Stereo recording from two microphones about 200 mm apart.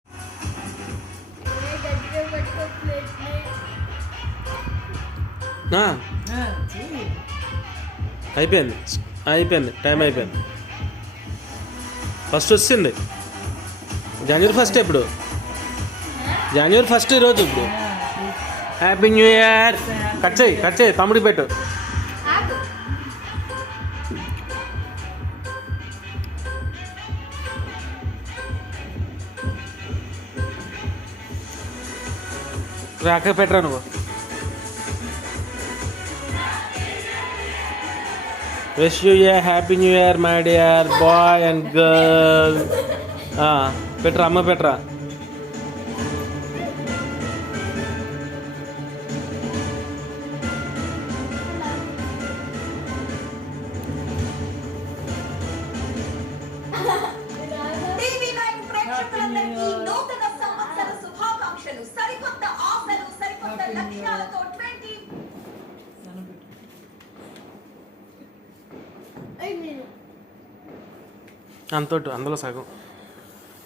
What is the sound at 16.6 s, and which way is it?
Speech, 20° left (ahead or behind).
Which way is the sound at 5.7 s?
15° left (ahead or behind).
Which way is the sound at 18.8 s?
15° left (ahead or behind).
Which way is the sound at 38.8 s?
30° right (ahead or behind).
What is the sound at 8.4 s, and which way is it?
Speech, 15° left (ahead or behind).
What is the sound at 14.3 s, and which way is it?
Speech, 15° left (ahead or behind).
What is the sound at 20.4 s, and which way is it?
Speech, 20° right (ahead or behind).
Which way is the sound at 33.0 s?
25° right (ahead or behind).